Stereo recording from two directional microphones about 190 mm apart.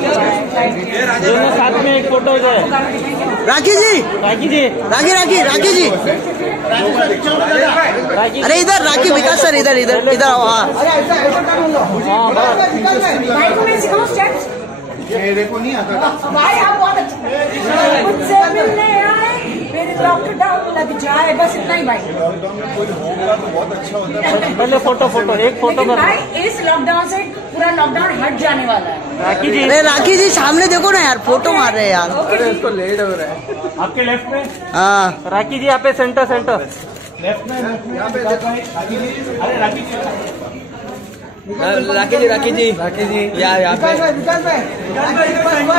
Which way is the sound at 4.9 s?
10° left (ahead or behind).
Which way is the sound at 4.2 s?
40° left (ahead or behind).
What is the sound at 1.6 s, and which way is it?
Speech, 40° left (ahead or behind).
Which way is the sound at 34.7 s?
5° left (ahead or behind).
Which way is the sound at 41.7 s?
20° left (ahead or behind).